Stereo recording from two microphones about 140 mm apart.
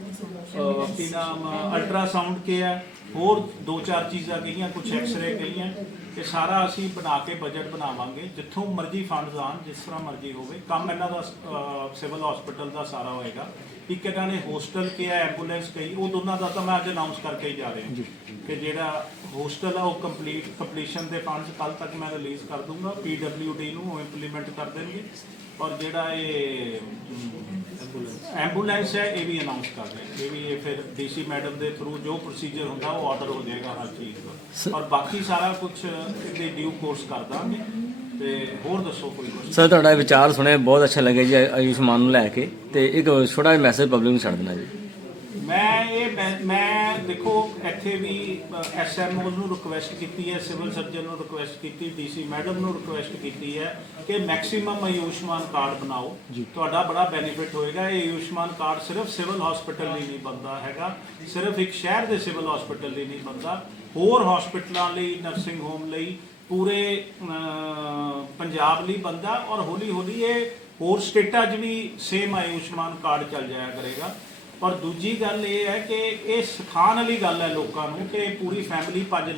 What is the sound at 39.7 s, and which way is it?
A man's voice, 25° right (ahead or behind).